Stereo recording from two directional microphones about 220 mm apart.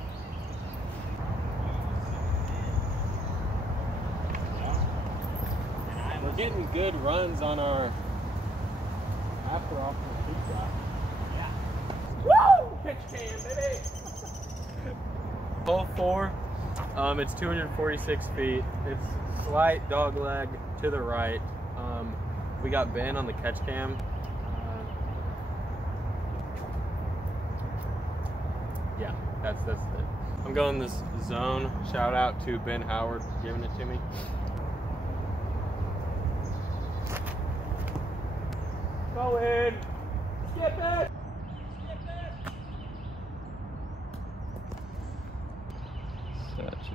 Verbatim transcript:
We're getting good runs on our after off the heat shot. Yeah. Woo! Pitch can, baby! Hole four, um, it's two hundred forty-six feet. It's slight dog leg to the right. Um, we got Ben on the catch cam. Uh, yeah, that's, that's it. I'm going this zone. Shout out to Ben Howard for giving it to me. Go in. Skip it. Skip it. Such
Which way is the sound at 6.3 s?
30° right (ahead or behind).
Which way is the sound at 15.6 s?
Centre (ahead or behind).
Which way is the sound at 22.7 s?
10° right (ahead or behind).